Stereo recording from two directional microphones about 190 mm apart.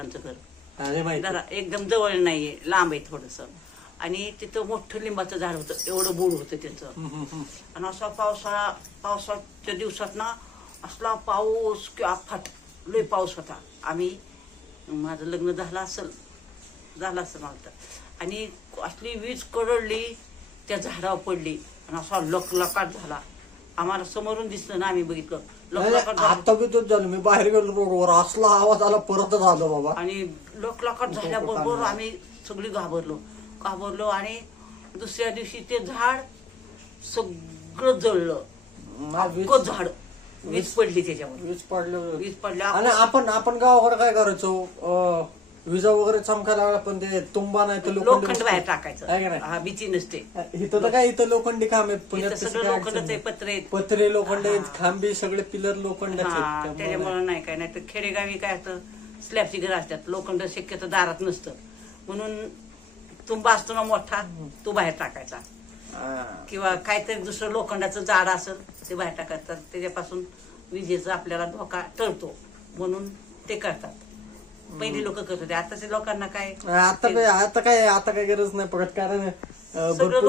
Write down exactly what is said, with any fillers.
घर जरा एकदम जवळ नाहीये, लांब आहे थोडस. आणि तिथं मोठं लिंबाचं झाड होतं, एवढं बोड होतं त्याचं. आणि असा पावसाळा पावसाच्या दिवसात ना असला पाऊस किंवा फाट लय पाऊस होता. आम्ही माझं लग्न झालं असेल झालं असं मला तर. आणि असली वीज कडळली, त्या झाडावर पडली आणि असा लकलकाट झाला. आम्हाला समोरून दिसलं ना, आम्ही बघितलं लकलकाट. आता बी तोच झालं, मी बाहेर गेलो रोडवर, असला आवाज आला, परतच आलो बाबा. आणि लकलकाट झाल्याबरोबर आम्ही सगळी घाबरलो घाबरलो आणि दुसऱ्या दिवशी ते झाड सगळं जळलं, अख्खं झाड. वीज पडली त्याच्यावर, वीज पडलं वीज पडल्या. आणि आपण आपण गावाकडे काय करायचो, विजा वगैरे चमकायला पण ते तुंबा नाही तर लोखंड बाहेर टाकायचं, हा भीती नसते. इथं तर काय, इथं लोखंडी खांब आहेत, पुण्यात सगळं लोखंडाचे पत्रे पत्रे लोखंड खांबी सगळे पिलर लोखंडाचे, त्याच्यामुळे नाही काय. नाही तर खेडेगावी काय असतं, स्लॅबची घरं असतात, लोखंड शक्यतो दारात नसतं. म्हणून तुंबा असतो ना मोठा, तो बाहेर टाकायचा. किंवा काहीतरी दुसरं लोखंडाचं झाड असेल ते बाहेर टाकायचं, त्याच्यापासून विजेचा आपल्याला धोका टळतो, म्हणून ते करतात. पहिली लोक करत होते, आताच्या लोकांना काय, आता आता काय आता काय गरज नाही पडत, कारण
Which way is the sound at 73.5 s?
Centre (ahead or behind).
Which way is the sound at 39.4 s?
5° right (ahead or behind).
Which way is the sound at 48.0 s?
5° right (ahead or behind).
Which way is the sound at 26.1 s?
30° right (ahead or behind).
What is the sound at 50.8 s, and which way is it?
Speech, 25° right (ahead or behind).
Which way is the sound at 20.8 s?
5° right (ahead or behind).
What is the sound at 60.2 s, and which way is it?
Speech, 5° right (ahead or behind).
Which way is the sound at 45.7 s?
25° right (ahead or behind).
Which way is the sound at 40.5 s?
5° right (ahead or behind).